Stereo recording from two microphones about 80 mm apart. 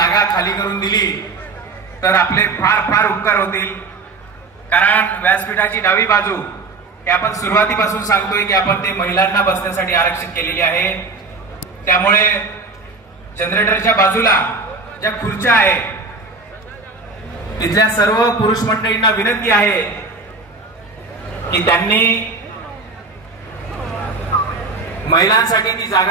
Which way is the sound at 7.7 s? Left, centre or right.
Left.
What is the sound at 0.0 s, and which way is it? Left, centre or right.
A man's voice, left.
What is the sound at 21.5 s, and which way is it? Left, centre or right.
A man's voice, left.